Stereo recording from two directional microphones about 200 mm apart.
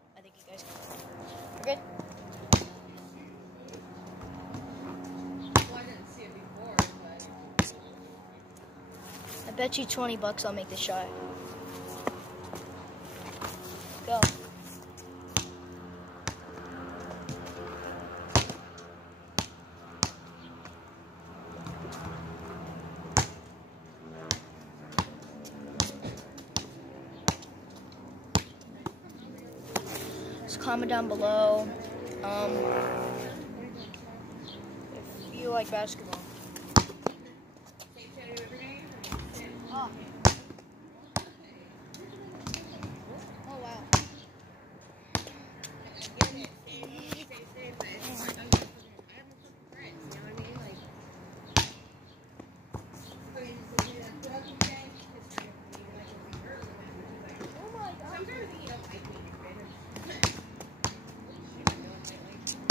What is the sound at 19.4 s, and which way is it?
Basketball bounce, 15° right (ahead or behind).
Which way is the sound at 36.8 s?
20° right (ahead or behind).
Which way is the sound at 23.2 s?
15° right (ahead or behind).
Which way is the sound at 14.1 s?
5° left (ahead or behind).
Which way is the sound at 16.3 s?
5° right (ahead or behind).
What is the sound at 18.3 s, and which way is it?
Chop, 15° right (ahead or behind).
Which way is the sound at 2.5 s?
30° right (ahead or behind).